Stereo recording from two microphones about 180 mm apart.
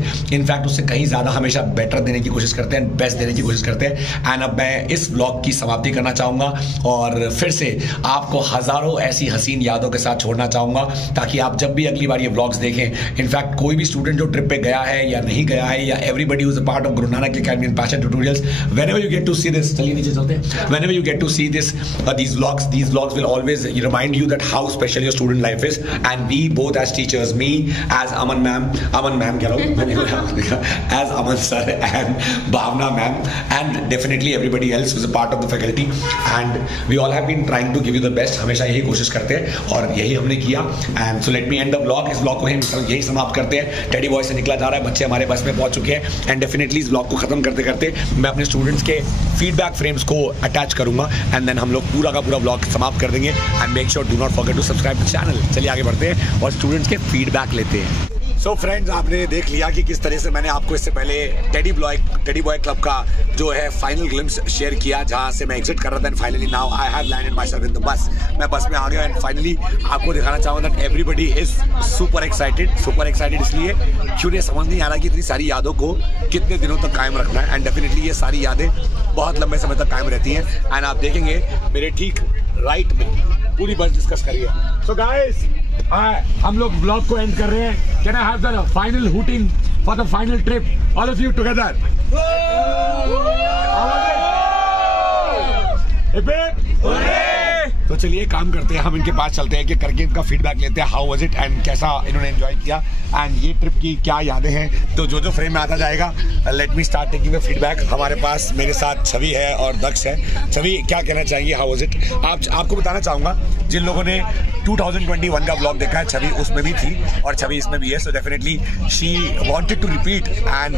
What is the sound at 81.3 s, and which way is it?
Speech, 5° left (ahead or behind).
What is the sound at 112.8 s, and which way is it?
Speech, 15° right (ahead or behind).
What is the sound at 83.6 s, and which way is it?
Speech, 30° left (ahead or behind).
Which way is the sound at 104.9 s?
10° right (ahead or behind).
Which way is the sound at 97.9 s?
10° left (ahead or behind).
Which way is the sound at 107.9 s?
20° right (ahead or behind).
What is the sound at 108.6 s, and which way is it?
A man's voice, 40° right (ahead or behind).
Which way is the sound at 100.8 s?
5° right (ahead or behind).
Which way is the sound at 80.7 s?
5° right (ahead or behind).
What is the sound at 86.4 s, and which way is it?
Speech, 15° left (ahead or behind).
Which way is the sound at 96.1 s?
10° left (ahead or behind).